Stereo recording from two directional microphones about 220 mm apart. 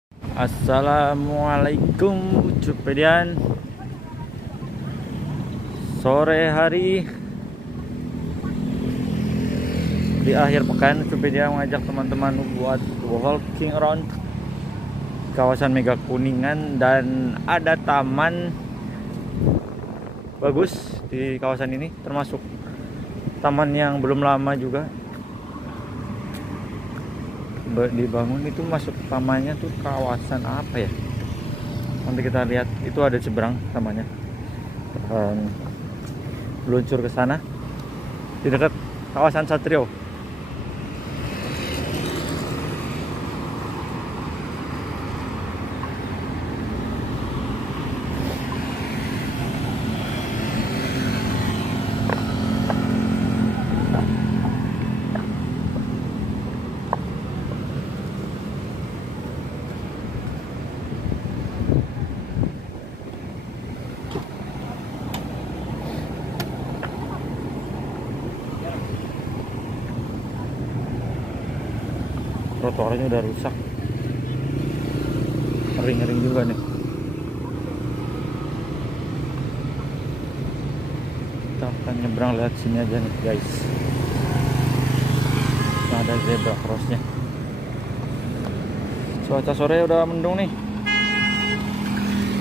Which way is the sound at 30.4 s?
10° left (ahead or behind).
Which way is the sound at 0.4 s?
Centre (ahead or behind).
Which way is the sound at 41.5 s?
40° left (ahead or behind).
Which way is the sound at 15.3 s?
10° right (ahead or behind).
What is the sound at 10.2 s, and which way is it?
Speech, 10° right (ahead or behind).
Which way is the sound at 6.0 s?
Centre (ahead or behind).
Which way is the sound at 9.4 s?
40° left (ahead or behind).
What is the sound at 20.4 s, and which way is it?
Speech, 5° right (ahead or behind).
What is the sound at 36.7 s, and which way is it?
A man's voice, 15° right (ahead or behind).